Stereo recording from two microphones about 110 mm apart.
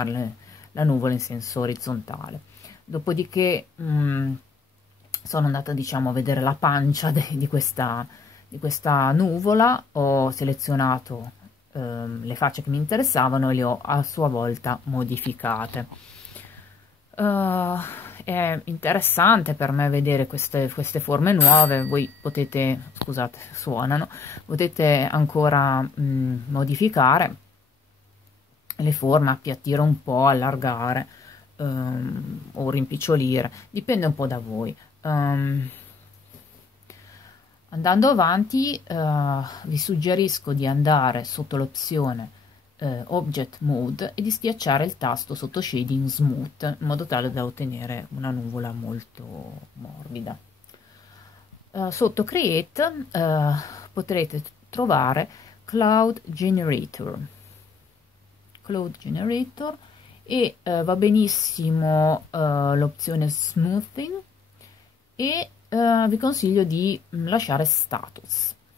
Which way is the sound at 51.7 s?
30° left (ahead or behind).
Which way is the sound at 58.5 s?
35° left (ahead or behind).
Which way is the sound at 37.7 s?
35° left (ahead or behind).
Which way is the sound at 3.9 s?
20° left (ahead or behind).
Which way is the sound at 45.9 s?
40° left (ahead or behind).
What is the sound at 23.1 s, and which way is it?
Speech, 25° left (ahead or behind).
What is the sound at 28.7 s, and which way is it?
Speech, 35° left (ahead or behind).